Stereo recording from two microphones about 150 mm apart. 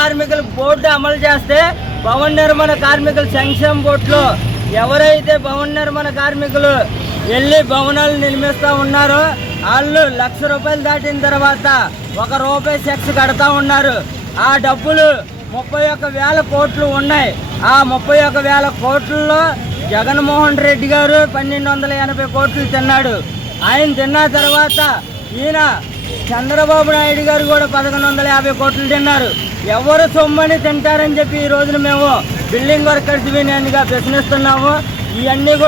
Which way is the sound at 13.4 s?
25° left (ahead or behind).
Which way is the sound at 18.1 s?
15° left (ahead or behind).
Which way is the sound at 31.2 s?
25° left (ahead or behind).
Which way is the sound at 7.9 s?
30° left (ahead or behind).